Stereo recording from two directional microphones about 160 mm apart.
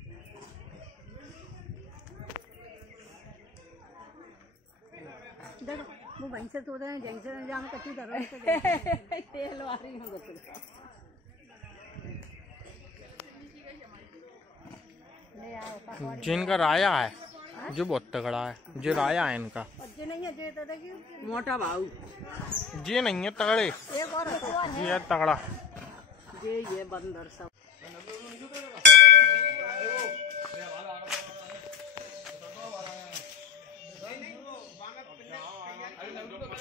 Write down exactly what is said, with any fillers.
देखो वो वहीं से तो रहे जहीं से जहाँ कच्ची दरो तेल वाली हो गई जिनका राया है जो बहुत तगड़ा है जो राया है इनका जे नहीं है जे तो देखिए मोटा भाऊ जे नहीं है तगड़े एक और ये तगड़ा ये ये बंदर सब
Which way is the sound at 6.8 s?
20° right (ahead or behind).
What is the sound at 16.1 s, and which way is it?
Speech, centre (ahead or behind).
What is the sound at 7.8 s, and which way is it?
Speech, 10° left (ahead or behind).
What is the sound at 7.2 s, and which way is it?
Speech, 5° right (ahead or behind).